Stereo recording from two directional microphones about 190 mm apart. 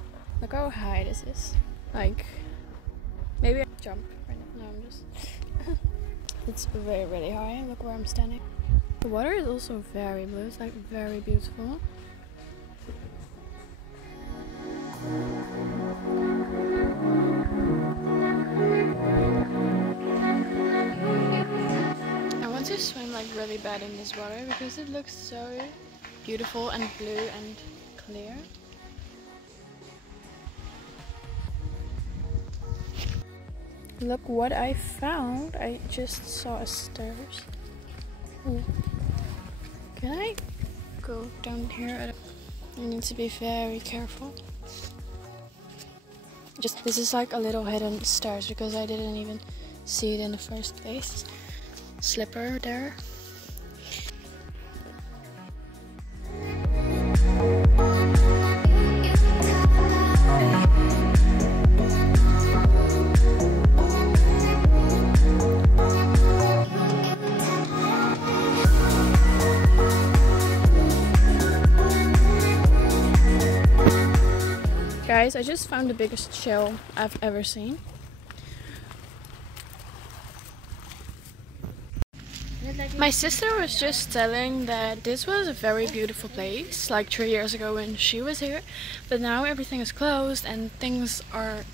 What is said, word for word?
Look how high this is. Like, maybe I jump right now. No, I'm just... It's very, really high. Look where I'm standing. The water is also very blue. It's like very beautiful. I want to swim like really bad in this water because it looks so beautiful and blue and clear. Look what I found. I just saw a stairs. Ooh. Can I go down here? I need to be very careful. Just this is like a little hidden stairs because I didn't even see it in the first place. Slipper there. Guys, I just found the biggest shell I've ever seen. My sister was just telling that this was a very beautiful place like three years ago when she was here, but now everything is closed and things are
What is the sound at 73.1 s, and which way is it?
Music, centre (ahead or behind).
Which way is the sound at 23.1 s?
Centre (ahead or behind).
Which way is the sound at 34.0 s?
15° left (ahead or behind).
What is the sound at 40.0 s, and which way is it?
A woman's voice, 20° left (ahead or behind).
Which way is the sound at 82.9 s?
Centre (ahead or behind).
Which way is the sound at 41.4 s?
20° left (ahead or behind).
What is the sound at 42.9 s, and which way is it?
A woman's voice, 20° left (ahead or behind).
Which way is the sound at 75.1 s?
10° left (ahead or behind).